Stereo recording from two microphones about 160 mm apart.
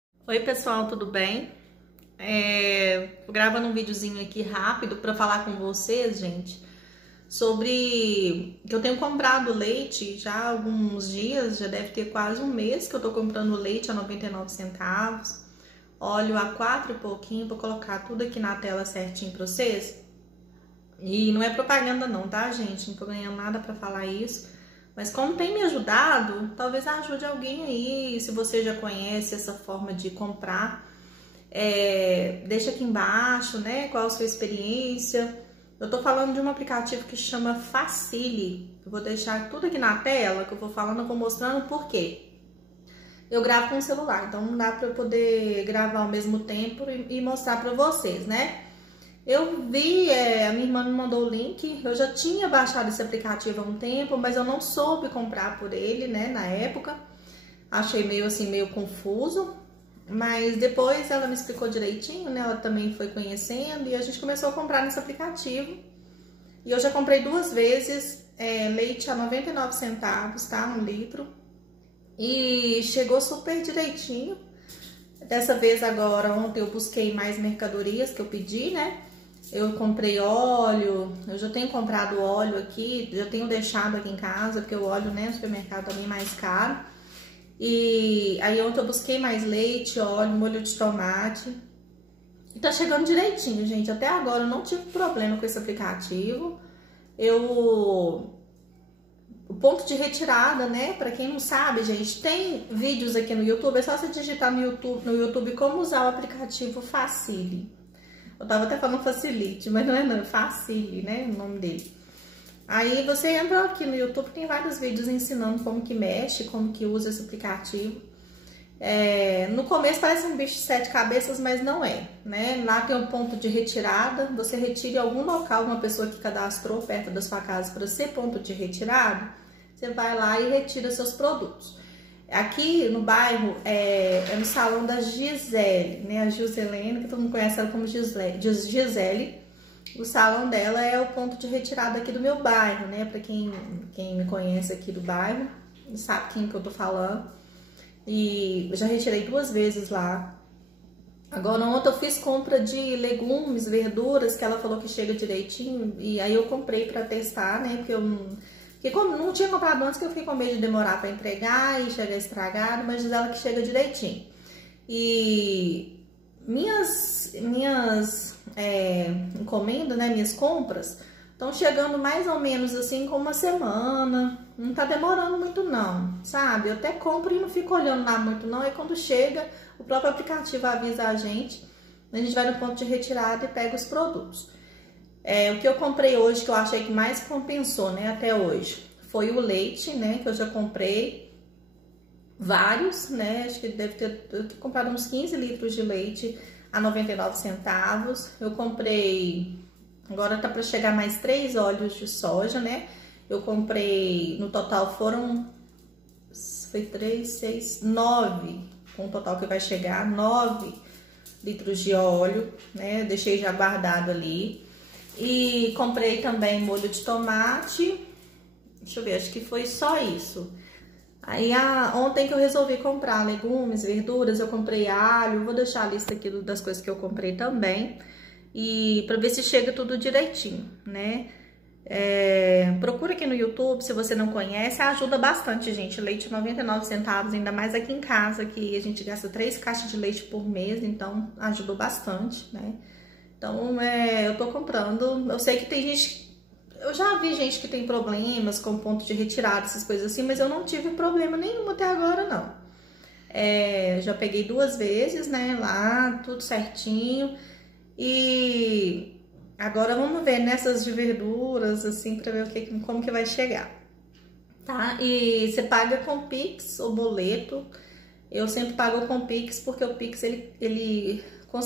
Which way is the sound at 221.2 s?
20° left (ahead or behind).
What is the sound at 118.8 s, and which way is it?
A woman's voice, 20° left (ahead or behind).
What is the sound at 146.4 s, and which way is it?
A woman's voice, 20° left (ahead or behind).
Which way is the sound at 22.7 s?
10° left (ahead or behind).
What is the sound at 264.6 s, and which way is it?
Speech, 20° left (ahead or behind).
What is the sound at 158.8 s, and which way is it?
A woman's voice, 20° left (ahead or behind).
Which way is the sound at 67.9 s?
25° left (ahead or behind).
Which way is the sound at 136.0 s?
20° left (ahead or behind).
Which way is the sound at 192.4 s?
20° left (ahead or behind).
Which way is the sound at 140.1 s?
20° left (ahead or behind).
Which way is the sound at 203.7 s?
20° left (ahead or behind).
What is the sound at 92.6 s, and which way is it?
A woman's voice, 25° left (ahead or behind).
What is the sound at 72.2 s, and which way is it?
Speech, 20° left (ahead or behind).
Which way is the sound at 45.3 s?
20° left (ahead or behind).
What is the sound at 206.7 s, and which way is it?
A woman's voice, 20° left (ahead or behind).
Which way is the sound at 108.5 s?
20° left (ahead or behind).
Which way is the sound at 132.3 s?
20° left (ahead or behind).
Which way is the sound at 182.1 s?
25° left (ahead or behind).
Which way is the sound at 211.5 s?
20° left (ahead or behind).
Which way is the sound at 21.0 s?
10° left (ahead or behind).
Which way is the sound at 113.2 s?
20° left (ahead or behind).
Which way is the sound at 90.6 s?
25° left (ahead or behind).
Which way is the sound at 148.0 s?
20° left (ahead or behind).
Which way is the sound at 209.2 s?
20° left (ahead or behind).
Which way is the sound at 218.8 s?
15° left (ahead or behind).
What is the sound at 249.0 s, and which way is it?
Speech, 20° left (ahead or behind).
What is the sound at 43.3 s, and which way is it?
A woman's voice, 25° left (ahead or behind).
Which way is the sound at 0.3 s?
10° left (ahead or behind).